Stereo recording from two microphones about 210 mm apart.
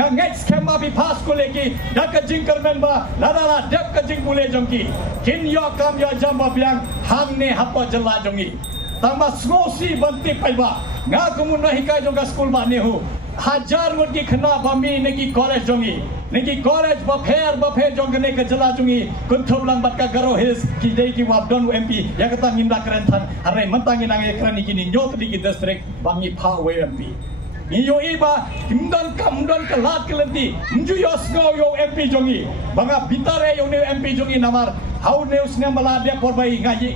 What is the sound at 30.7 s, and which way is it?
A man's voice, 45° right (ahead or behind).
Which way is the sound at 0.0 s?
45° right (ahead or behind).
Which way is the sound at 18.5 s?
45° right (ahead or behind).